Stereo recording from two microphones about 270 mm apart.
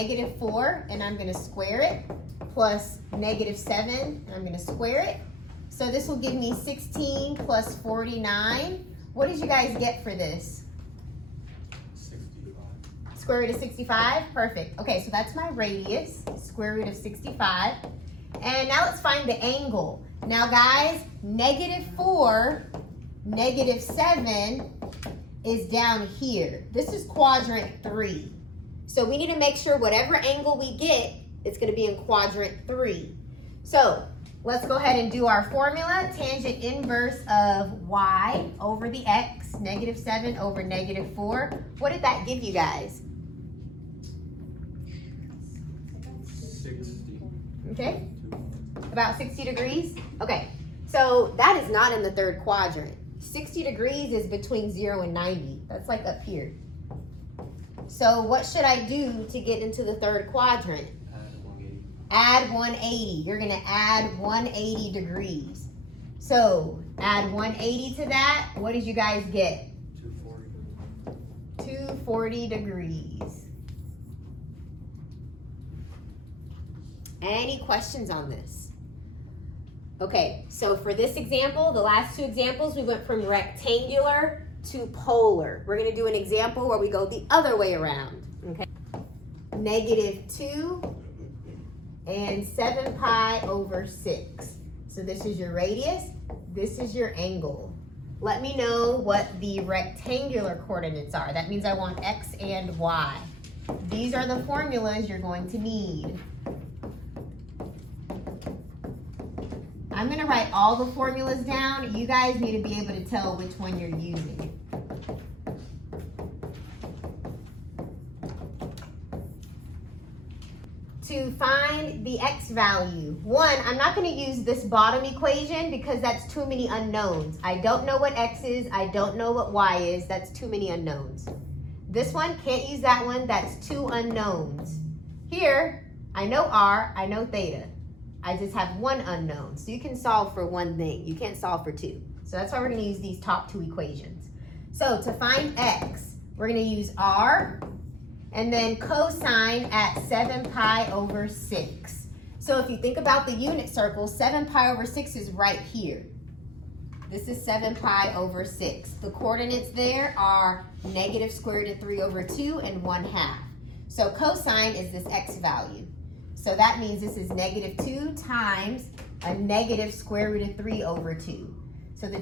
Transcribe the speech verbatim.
Negative four, and I'm going to square it, plus negative seven, and I'm going to square it. So this will give me sixteen plus forty-nine. What did you guys get for this? sixty-five. Square root of sixty-five? Perfect. Okay, so that's my radius, square root of sixty-five. And now let's find the angle. Now guys, negative four, negative seven is down here. This is quadrant three. So we need to make sure whatever angle we get, it's going to be in quadrant three. So let's go ahead and do our formula. Tangent inverse of y over the x, negative seven over negative four. What did that give you guys? sixty. Okay. About sixty degrees? Okay. So that is not in the third quadrant. sixty degrees is between zero and ninety. That's like up here. So what should I do to get into the third quadrant? Add one eighty. Add one eighty. You're going to add one eighty degrees. So add one eighty to that. What did you guys get? two forty. two forty degrees. Any questions on this? Okay, so for this example, the last two examples, we went from rectangular to polar. We're gonna do an example where we go the other way around, okay? Negative two and seven pi over six. So this is your radius, this is your angle. Let me know what the rectangular coordinates are. That means I want x and y. These are the formulas you're going to need. I'm going to write all the formulas down. You guys need to be able to tell which one you're using. To find the x value, one, I'm not going to use this bottom equation because that's too many unknowns. I don't know what x is. I don't know what y is. That's too many unknowns. This one, can't use that one. That's two unknowns. Here, I know r, I know theta. I just have one unknown. So you can solve for one thing. You can't solve for two. So that's why we're going to use these top two equations. So to find x, we're going to use r and then cosine at seven pi over six. So if you think about the unit circle, seven pi over six is right here. This is seven pi over six. The coordinates there are negative square root of three over two and one half. So cosine is this x value. So that means this is negative two times a negative square root of three over two.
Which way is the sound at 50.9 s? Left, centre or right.
Centre.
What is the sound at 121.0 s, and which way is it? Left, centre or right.
A child's voice, centre.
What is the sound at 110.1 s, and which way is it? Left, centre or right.
A woman's voice, centre.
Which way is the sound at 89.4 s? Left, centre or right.
Centre.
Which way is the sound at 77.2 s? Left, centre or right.
Left.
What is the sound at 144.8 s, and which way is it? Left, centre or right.
A woman's voice, centre.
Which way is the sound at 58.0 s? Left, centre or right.
Centre.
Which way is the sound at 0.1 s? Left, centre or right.
Centre.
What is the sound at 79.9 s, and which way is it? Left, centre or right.
A woman's voice, left.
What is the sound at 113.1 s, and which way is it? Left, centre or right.
A woman's voice, centre.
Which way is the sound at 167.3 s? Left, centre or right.
Centre.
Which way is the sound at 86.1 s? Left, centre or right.
Centre.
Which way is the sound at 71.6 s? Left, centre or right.
Centre.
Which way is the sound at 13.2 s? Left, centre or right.
Centre.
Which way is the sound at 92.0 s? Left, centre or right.
Centre.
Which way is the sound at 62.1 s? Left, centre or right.
Centre.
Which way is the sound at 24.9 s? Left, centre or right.
Centre.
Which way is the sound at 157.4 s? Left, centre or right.
Centre.